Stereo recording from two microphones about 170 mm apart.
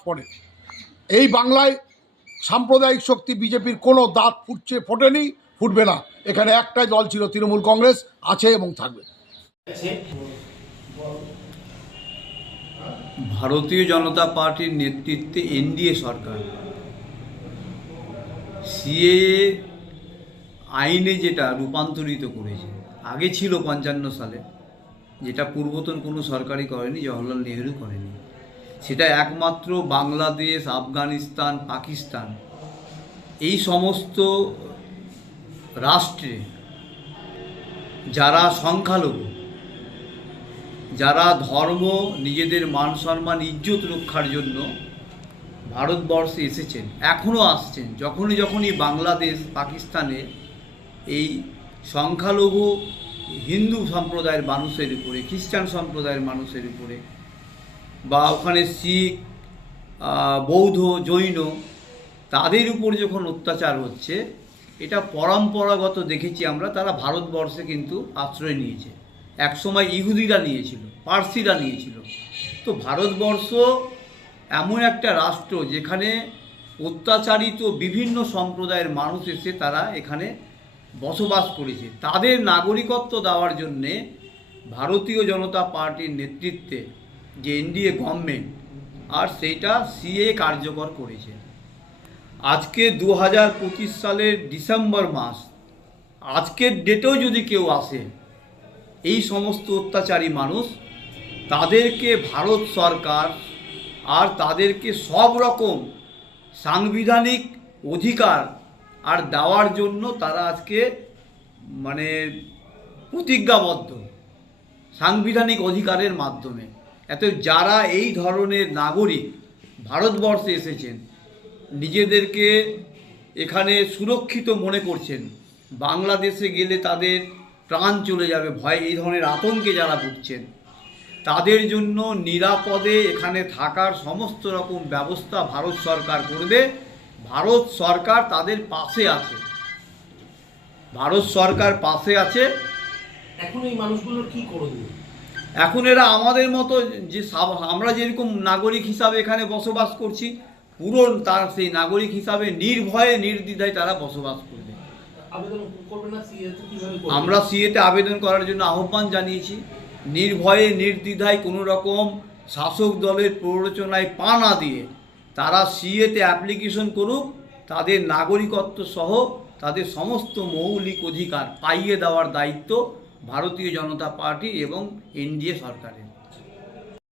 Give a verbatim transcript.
করে। এই বাংলায় সাম্প্রদায়িক শক্তি বিজেপির কোনো দাঁত ফুটছে, ফোটেনি, ফুটবে না। এখানে একটাই দল ছিল, তৃণমূল কংগ্রেস, আছে এবং থাকবে। ভারতীয় জনতা পার্টির নেতৃত্বে এনডিএ সরকার সিএএ আইনে যেটা রূপান্তরিত করেছে, আগে ছিল পঞ্চান্ন সালে, যেটা পূর্বতন কোনো সরকারই করেনি, জওহরলাল নেহরু করেনি, সেটা একমাত্র বাংলাদেশ, আফগানিস্তান, পাকিস্তান এই সমস্ত রাষ্ট্রে যারা সংখ্যালঘু, যারা ধর্ম, নিজেদের মান সম্মান, ইজ্জত রক্ষার জন্য ভারতবর্ষে এসেছেন, এখনও আসছেন, যখনই যখনই বাংলাদেশ, পাকিস্তানে এই সংখ্যালঘু হিন্দু সম্প্রদায়ের মানুষের উপরে, খ্রিস্টান সম্প্রদায়ের মানুষের উপরে, বা ওখানে শিখ, বৌদ্ধ, জৈন, তাদের উপর যখন অত্যাচার হচ্ছে, এটা পরম্পরাগত দেখেছি আমরা, তারা ভারতবর্ষে কিন্তু আশ্রয় নিয়েছে। একসময় ইহুদিরা নিয়েছিল, পার্সিরা নিয়েছিল। তো ভারতবর্ষ এমন একটা রাষ্ট্র যেখানে অত্যাচারিত বিভিন্ন সম্প্রদায়ের মানুষ এসে তারা এখানে বসবাস করেছে, তাদের নাগরিকত্ব দেওয়ার জন্যে ভারতীয় জনতা পার্টির নেতৃত্বে যে এনডিএ গভর্নমেন্ট, আর সেইটা সিএ কার্যকর করেছে। আজকে দু হাজার পঁচিশ সালের ডিসেম্বর মাস, আজকের ডেটেও যদি কেউ আসে, এই সমস্ত অত্যাচারী মানুষ, তাদেরকে ভারত সরকার আর তাদেরকে সব রকম সাংবিধানিক অধিকার আর দেওয়ার জন্য তারা আজকে মানে প্রতিজ্ঞাবদ্ধ, সাংবিধানিক অধিকারের মাধ্যমে। এত যারা এই ধরনের নাগরিক ভারতবর্ষে এসেছেন, নিজেদেরকে এখানে সুরক্ষিত মনে করছেন, বাংলাদেশে গেলে তাদের প্রাণ চলে যাবে ভয়, এই ধরনের আতঙ্কে যারা ভুগছেন, তাদের জন্য নিরাপদে এখানে থাকার সমস্ত রকম ব্যবস্থা ভারত সরকার করবে। ভারত সরকার তাদের পাশে আছে, ভারত সরকার পাশে আছে। এখন এই মানুষগুলোর কি করবে? এখন এরা আমাদের মতো, যে আমরা যেরকম নাগরিক হিসাবে এখানে বসবাস করছি, পুরো তার সেই নাগরিক হিসাবে নির্ভয়ে নির্দ্বিধায় তারা বসবাস করবে। আমরা সিএতে আবেদন করার জন্য আহ্বান জানিয়েছি। নির্ভয়ে নির্দ্বিধায় কোনো রকম শাসক দলের প্ররোচনায় পা না দিয়ে তারা সিএতে অ্যাপ্লিকেশন করুক, তাদের নাগরিকত্ব সহ তাদের সমস্ত মৌলিক অধিকার পাইয়ে দেওয়ার দায়িত্ব ভারতীয় জনতা পার্টি এবং এনডিএ সরকারের।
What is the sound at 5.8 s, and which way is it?
A man's voice, 20° left (ahead or behind).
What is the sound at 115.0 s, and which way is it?
A man's voice, 5° right (ahead or behind).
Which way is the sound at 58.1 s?
5° right (ahead or behind).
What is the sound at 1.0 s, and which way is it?
A man's voice, 20° left (ahead or behind).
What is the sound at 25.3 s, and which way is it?
Speech, 5° right (ahead or behind).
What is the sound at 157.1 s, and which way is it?
A man's voice, 5° right (ahead or behind).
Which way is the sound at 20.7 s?
5° right (ahead or behind).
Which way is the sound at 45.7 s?
10° right (ahead or behind).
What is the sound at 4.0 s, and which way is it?
Speech, 50° left (ahead or behind).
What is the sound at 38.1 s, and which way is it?
A man's voice, 5° right (ahead or behind).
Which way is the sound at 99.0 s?
5° right (ahead or behind).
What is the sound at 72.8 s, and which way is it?
A man's voice, 10° right (ahead or behind).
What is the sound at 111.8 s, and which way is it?
Speech, 10° right (ahead or behind).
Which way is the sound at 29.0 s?
5° right (ahead or behind).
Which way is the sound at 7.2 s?
20° left (ahead or behind).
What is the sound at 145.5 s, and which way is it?
A man's voice, 5° right (ahead or behind).